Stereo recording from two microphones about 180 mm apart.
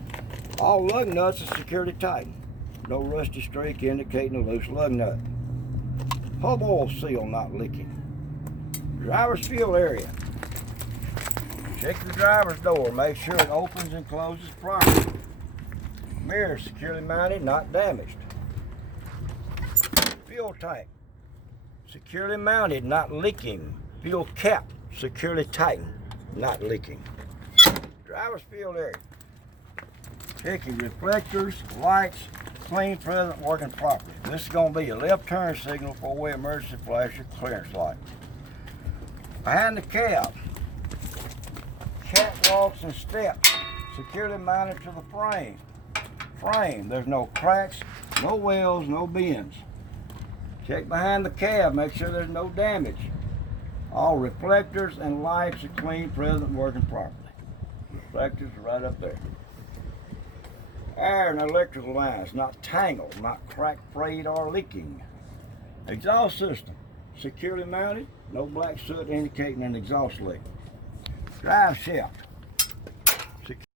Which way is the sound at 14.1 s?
45° left (ahead or behind).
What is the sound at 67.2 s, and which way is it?
Speech, 50° left (ahead or behind).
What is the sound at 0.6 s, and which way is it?
Speech, 55° left (ahead or behind).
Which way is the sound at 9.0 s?
40° left (ahead or behind).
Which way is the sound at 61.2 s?
45° left (ahead or behind).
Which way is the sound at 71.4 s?
75° left (ahead or behind).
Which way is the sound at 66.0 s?
65° left (ahead or behind).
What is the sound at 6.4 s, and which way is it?
Speech, 45° left (ahead or behind).